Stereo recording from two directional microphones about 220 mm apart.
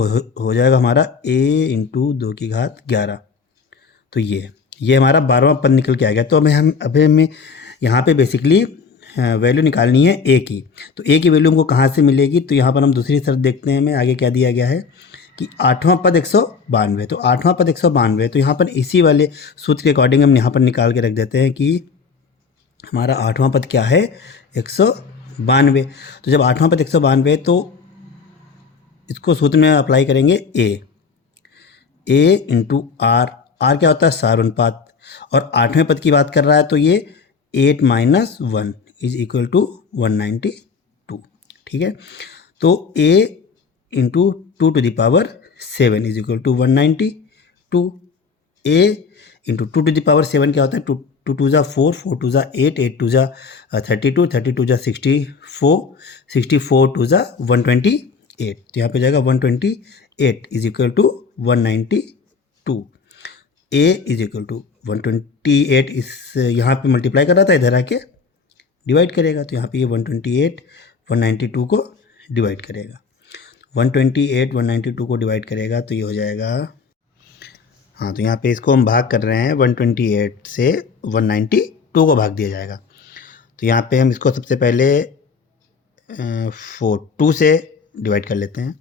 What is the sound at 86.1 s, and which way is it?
Speech, 35° left (ahead or behind).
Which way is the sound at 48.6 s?
50° left (ahead or behind).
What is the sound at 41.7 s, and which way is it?
Speech, 50° left (ahead or behind).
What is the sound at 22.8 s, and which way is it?
Speech, 50° left (ahead or behind).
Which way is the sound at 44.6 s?
50° left (ahead or behind).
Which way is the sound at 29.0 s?
50° left (ahead or behind).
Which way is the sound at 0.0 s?
45° left (ahead or behind).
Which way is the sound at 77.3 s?
45° left (ahead or behind).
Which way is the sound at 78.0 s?
40° left (ahead or behind).